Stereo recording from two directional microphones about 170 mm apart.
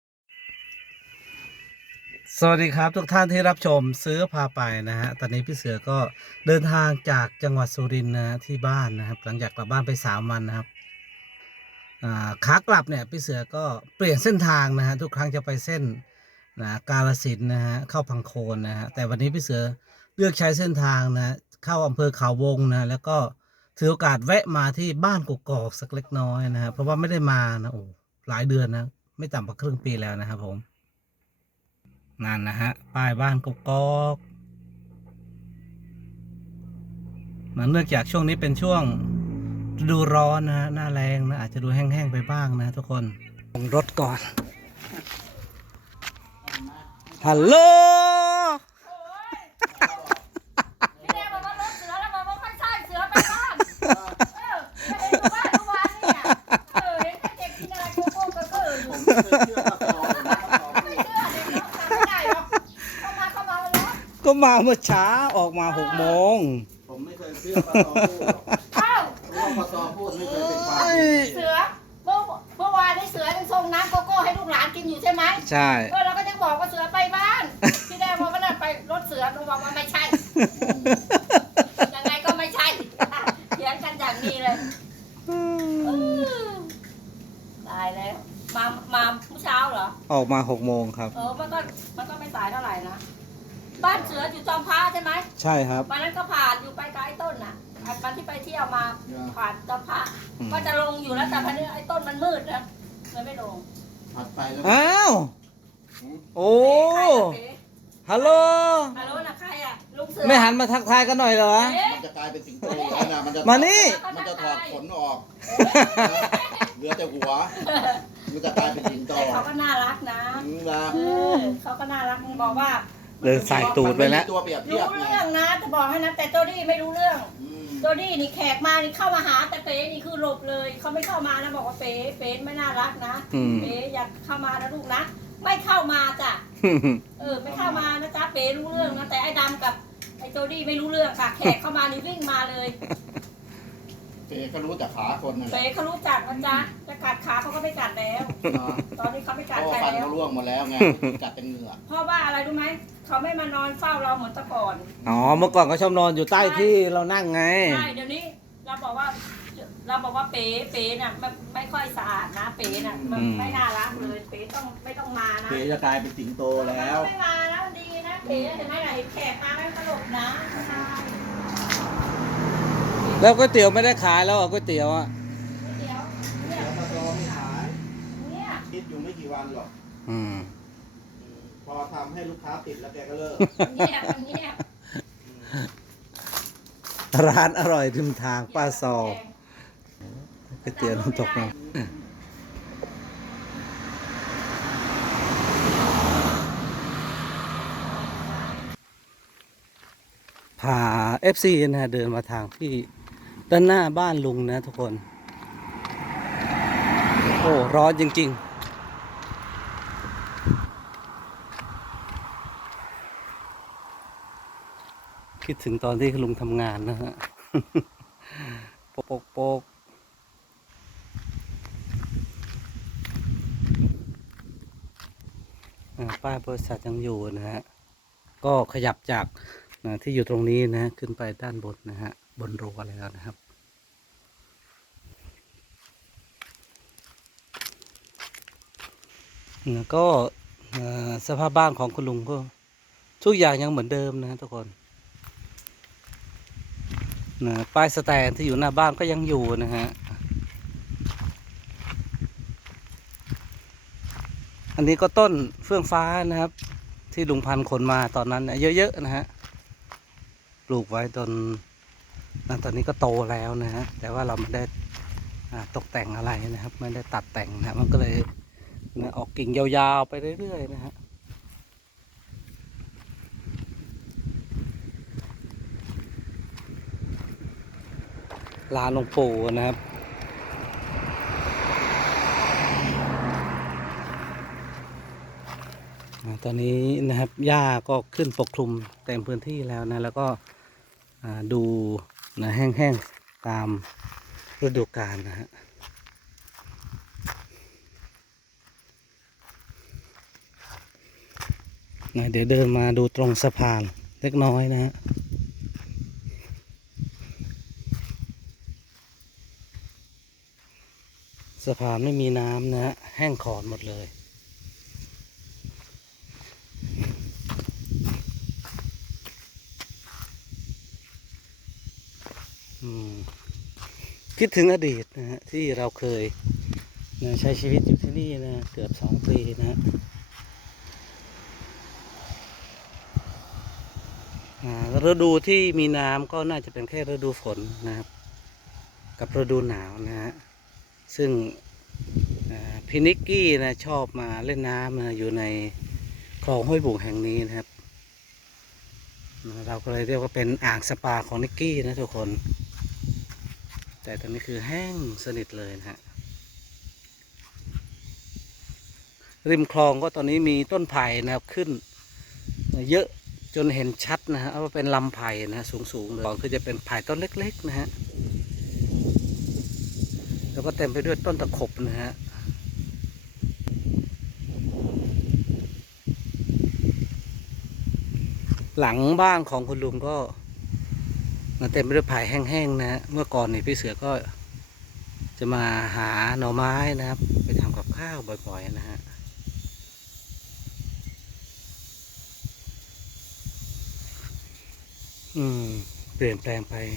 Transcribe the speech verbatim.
สวัสดีครับทุกท่านที่รับชมเสือพาไปนะฮะตอนนี้พี่เสือก็เดินทางจากจังหวัดสุรินทร์นะที่บ้านนะครับหลังจากกลับบ้านไปสามวันนะครับขากลับเนี่ยพี่เสือก็เปลี่ยนเส้นทางนะฮะทุกครั้งจะไปเส้นนะกาฬสินธุ์นะฮะเข้าพังโคนนะฮะแต่วันนี้พี่เสือเลือกใช้เส้นทางนะเข้าอำเภอเขาวงนะแล้วก็ถือโอกาสแวะมาที่บ้านกกอกสักเล็กน้อยนะฮะเพราะว่าไม่ได้มานะโอ้หลายเดือนนะไม่ต่ำกว่าครึ่งปีแล้วนะครับผมนั่นนะฮะป้ายบ้านกกอกเนื่องจากช่วงนี้เป็นช่วงฤดูร้อนนะฮะหน้าแรงนะอาจจะดูแห้งๆไปบ้างนะทุกคนลงรถก่อนฮัลโหลก็มาเมื่อเช้าออกมาหกโมงผมไม่เคยเชื่อปตอพูดอ้าวเพราะว่าปตอพูดไม่เคยเป็นความเสือเมื่อเมื่อวานได้เสือยังส่งน้ำโกโก้ให้ลูกหลานกินอยู่ใช่ไหมใช่เออเราก็ยังบอกว่าเสือไปบ้านที่แรกว่ามันไปรถเสือเราบอกว่าไม่ใช่ยังไงก็ไม่ใช่เถียงกันอย่างนี้เลยตายแล้วมามาเมื่อเช้าเหรอออกมาหกโมงครับเออมันก็มันก็ไม่สายเท่าไหร่นะบ้านเสืออยู่จอมพระใช่ไหมใช่ครับวันนั้นก็ผ่านอยู่ไปไกลต้นน่ะวันที่ไปเที่ยวมาผ่านจอมพระก็จะลงอยู่แล้วแต่พันนี้ไอ้ต้นมันมืดนะเลยไม่ลงผ่านไปแล้วอ้าวโอ้ฮัลโหลฮัลโหลนะใครอ่ะลุงเสือไม่หันมาทักทายกันหน่อยเหรอมันจะกลายเป็นสิงโตแล้วนะมันจะมานี่มันจะถอดขนออกเหลือแต่หัวมันจะกลายเป็นสิงโตเขาก็น่ารักนะเขาก็น่ารักบอกว่าเดินใส่ตูดไปแล้วรู้เรื่องนะจะบอกให้นะแต่โจดี้ไม่รู้เรื่องโจดี้นี่แขกมานี่เข้ามาหาแต่เป๊นี่คือหลบเลยเขาไม่เข้ามานะบอกว่าเป๊เป๊ไม่น่ารักนะเป๊อยากเข้ามานะลูกนะไม่เข้ามาจ้ะเออไม่เข้ามานะจ๊ะเป๊รู้เรื่องนะแต่ไอ้ดำกับไอ้โจดี้ไม่รู้เรื่องค่ะแขกเข้ามานี่วิ่งมาเลยเป๊เขารู้จักขาคนนะเป๊เขารู้จักนะจ๊ะจะกัดขาเขาก็ไม่กัดแล้วตอนนี้เขาไม่กัดใครแล้วฟันเขาร่วงหมดแล้วไงกัดเป็นเหงือกเพราะว่าอะไรรู้ไหมเขาไม่มานอนเฝ้าเราเหมือนแต่ก่อนอ๋อเมื่อก่อนเขาชอบนอนอยู่ใต้ที่เรานั่งไงใช่เดี๋ยวนี้เราบอกว่าเราบอกว่าเป๋เป๋น่ะไม่ไม่ค่อยสะอาดนะเป๋น่ะมันไม่น่ารักเลยเป๋ต้องไม่ต้องมานะเป๋จะกลายเป็นสิงโตแล้วไม่มาแล้วดีนะเป๋เห็นไหมไหนแขกมาไม่ตลกนะแล้วก๋วยเตี๋ยวไม่ได้ขายแล้วอ่ะก๋วยเตี๋ยวอ่ะก๋วยเตี๋ยวเนี่ยปตอไม่ขายเนี่ยคิดอยู่ไม่กี่วันหรอกอืมพอทำให้ลูกค้าติดแล้วแกก็เลิกเงียบเงียบร้านอร่อยริมทางป้าซอก๋วยเตี๋ยวน้ำตกนะ พา เอฟ ซี นะฮะเดินมาทางที่ด้านหน้าบ้านลุงนะทุกคนโอ้ร้อนจริงๆคิดถึงตอนที่ลุงทำงานนะฮะ โปกโปกป้ายบริษัทยังอยู่นะฮะก็ขยับจากนะที่อยู่ตรงนี้นะขึ้นไปด้านบนนะฮะบนรั้วแล้วนะครับนะก็สภาพบ้านของคุณลุงก็ทุกอย่างยังเหมือนเดิมนะทุกคนนะป้ายสแตนที่อยู่หน้าบ้านก็ยังอยู่นะฮะอันนี้ก็ต้นเฟื่องฟ้านะครับที่ลุงพันธุ์ขนมาตอนนั้นเยอะๆนะฮะปลูกไว้ตอนนั้นตอนนี้ก็โตแล้วนะฮะแต่ว่าเราไม่ได้ตกแต่งอะไรนะครับไม่ได้ตัดแต่งนะมันก็เลยนะออกกิ่งยาวๆไปเรื่อยๆนะฮะลานหลวงปู่นะครับตอนนี้นะครับหญ้าก็ขึ้นปกคลุมเต็มพื้นที่แล้วนะแล้วก็ดูนะแห้งๆตามฤดูกาลนะฮะนะเดี๋ยวเดินมาดูตรงสะพานเล็กน้อยนะฮะสะพานไม่มีน้ำนะฮะแห้งขอดหมดเลยคิดถึงอดีตนะฮะที่เราเคยนะใช้ชีวิตอยู่ที่นี่นะเกือบสองปีนะฮะฤดูที่มีน้ำก็น่าจะเป็นแค่ฤดูฝนนะครับกับฤดูหนาวนะฮะซึ่งพี่นิกกี้นะชอบมาเล่นน้ำนะอยู่ในคลองห้วยบุ่งแห่งนี้นะครับเราก็เลยเรียกว่าเป็นอ่างสปาของนิกกี้นะทุกคนแต่ตอนนี้คือแห้งสนิทเลยนะฮะริมคลองก็ตอนนี้มีต้นไผ่นะครับขึ้นเยอะจนเห็นชัดนะฮะว่าเป็นลำไผ่นะสูงๆเลยก่อนคือจะเป็นไผ่ต้นเล็กๆนะฮะแล้วก็เต็มไปด้วยต้นตะขบนะฮะหลังบ้านของคุณลุงก็เต็มไปด้วยไผ่แห้งๆนะฮะเมื่อก่อนนี่พี่เสือก็จะมาหาหน่อไม้นะครับไปทำกับข้าวบ่อยๆนะฮะอืมเปลี่ยนแปลงไป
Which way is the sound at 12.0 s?
15° left (ahead or behind).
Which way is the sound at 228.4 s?
25° left (ahead or behind).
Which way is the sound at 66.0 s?
50° left (ahead or behind).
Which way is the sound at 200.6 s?
15° left (ahead or behind).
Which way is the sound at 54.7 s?
35° left (ahead or behind).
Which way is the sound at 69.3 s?
35° left (ahead or behind).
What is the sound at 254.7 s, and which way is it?
Speech, 15° left (ahead or behind).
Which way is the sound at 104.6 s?
30° left (ahead or behind).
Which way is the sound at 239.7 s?
25° left (ahead or behind).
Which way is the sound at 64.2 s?
40° left (ahead or behind).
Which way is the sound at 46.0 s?
5° left (ahead or behind).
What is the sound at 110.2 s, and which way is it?
A woman's voice, 10° left (ahead or behind).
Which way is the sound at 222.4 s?
Centre (ahead or behind).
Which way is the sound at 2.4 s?
10° left (ahead or behind).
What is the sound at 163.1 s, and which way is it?
Speech, 40° left (ahead or behind).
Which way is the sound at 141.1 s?
20° left (ahead or behind).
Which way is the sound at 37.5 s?
10° left (ahead or behind).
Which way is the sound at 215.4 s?
5° left (ahead or behind).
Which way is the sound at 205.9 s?
60° left (ahead or behind).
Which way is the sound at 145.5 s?
20° left (ahead or behind).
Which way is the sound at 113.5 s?
15° left (ahead or behind).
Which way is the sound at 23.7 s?
15° left (ahead or behind).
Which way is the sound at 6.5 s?
15° left (ahead or behind).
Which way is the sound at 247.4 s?
5° left (ahead or behind).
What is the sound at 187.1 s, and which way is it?
Speech, 25° left (ahead or behind).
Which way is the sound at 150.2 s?
55° left (ahead or behind).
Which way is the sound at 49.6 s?
15° left (ahead or behind).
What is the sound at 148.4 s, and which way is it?
Speech, 10° left (ahead or behind).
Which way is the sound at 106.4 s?
5° left (ahead or behind).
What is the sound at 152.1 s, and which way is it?
Speech, 20° left (ahead or behind).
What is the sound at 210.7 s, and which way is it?
Vehicle, 30° right (ahead or behind).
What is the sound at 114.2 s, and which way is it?
Speech, 60° left (ahead or behind).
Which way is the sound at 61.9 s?
15° left (ahead or behind).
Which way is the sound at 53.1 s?
20° left (ahead or behind).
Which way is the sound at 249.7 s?
5° right (ahead or behind).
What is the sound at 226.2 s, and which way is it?
Speech, 10° left (ahead or behind).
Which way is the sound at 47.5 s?
30° left (ahead or behind).